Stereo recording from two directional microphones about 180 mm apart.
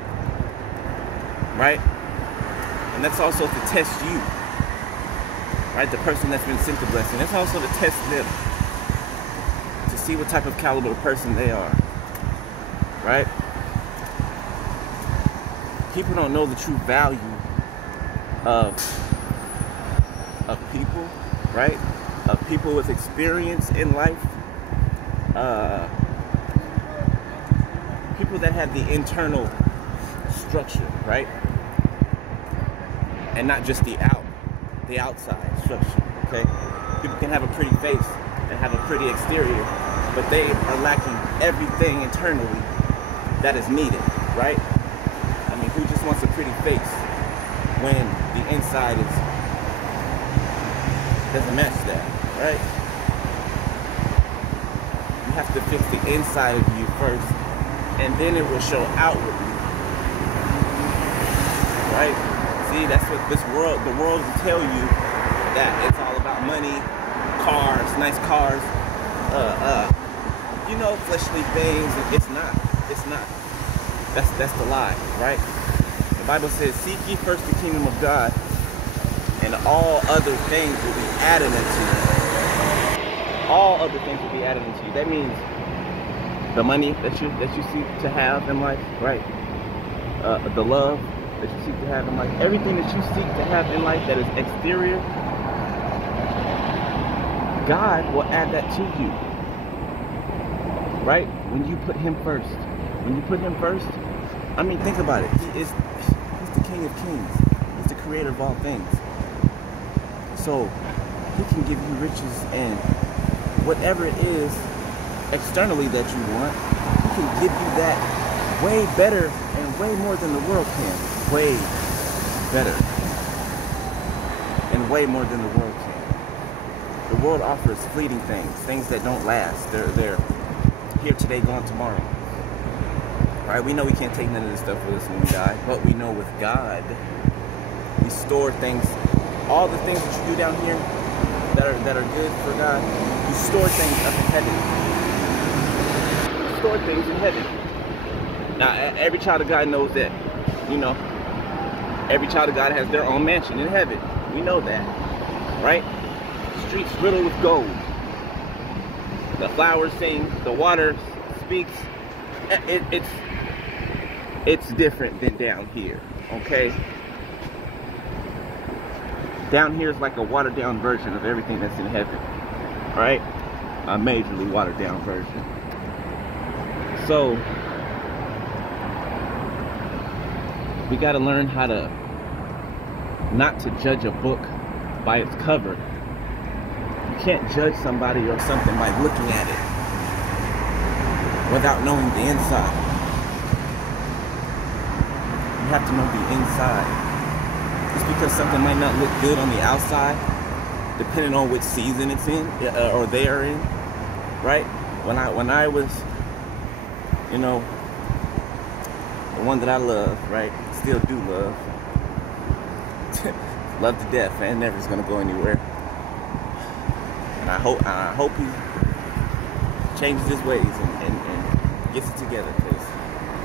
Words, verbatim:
right? And that's also to test you, right? The person that's been sent the blessing. That's also to test them, to see what type of caliber of person they are, right? People don't know the true value of, of people, right? Of people with experience in life. Uh, people that have the internal structure, right? And not just the out, the outside structure, okay? People can have a pretty face and have a pretty exterior, but they are lacking everything internally that is needed, right? I mean, who just wants a pretty face when the inside is doesn't match that, right? You have to fix the inside of you first, and then it will show outwardly, right? See, that's what this world, the world will tell you, that it's all about money, cars, nice cars, uh, uh, you know, fleshly things. It's not, it's not. That's, that's the lie, right? The Bible says, seek ye first the kingdom of God, and all other things will be added unto you. All other things will be added unto you. That means the money that you that you seek to have in life, right? Uh, the love that you seek to have in life. Everything that you seek to have in life that is exterior, God will add that to you, right? When you put Him first. When you put Him first, I mean, think about it. He is, He's the King of Kings. He's the creator of all things. So He can give you riches and whatever it is externally that you want. He can give you that way better and way more than the world can. Way better and way more than the world can. The world offers fleeting things, things that don't last. They're they're here today, gone tomorrow. Right? We know we can't take none of this stuff with us when we die, but we know with God, we store things. All the things that you do down here that are that are good for God, you store things up in heaven. You store things in heaven. Now, every child of God knows that, you know, every child of God has their own mansion in heaven. We know that, right? Streets riddled with gold. The flowers sing, the water speaks. It, it's it's different than down here, okay? Down here is like a watered down version of everything that's in heaven, right? A majorly watered down version. So we got to learn how to not to judge a book by its cover. You can't judge somebody or something by looking at it without knowing the inside. You have to know the inside. Just because something might not look good on the outside, depending on which season it's in uh, or they are in, right? When I when I was, you know, the one that I love, right? Still do love, love to death, and never is gonna go anywhere. And I hope I hope he changes his ways and, and, and gets it together.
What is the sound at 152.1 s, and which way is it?
Speech, 25° left (ahead or behind).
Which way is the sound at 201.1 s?
20° left (ahead or behind).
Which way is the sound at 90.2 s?
15° left (ahead or behind).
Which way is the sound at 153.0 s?
35° left (ahead or behind).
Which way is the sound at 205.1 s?
20° left (ahead or behind).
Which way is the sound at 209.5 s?
25° left (ahead or behind).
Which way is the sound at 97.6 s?
25° left (ahead or behind).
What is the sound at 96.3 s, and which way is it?
Vehicle, 35° left (ahead or behind).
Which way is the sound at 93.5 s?
35° left (ahead or behind).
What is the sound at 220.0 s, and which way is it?
Speech, 30° left (ahead or behind).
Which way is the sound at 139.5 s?
20° left (ahead or behind).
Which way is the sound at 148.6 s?
30° left (ahead or behind).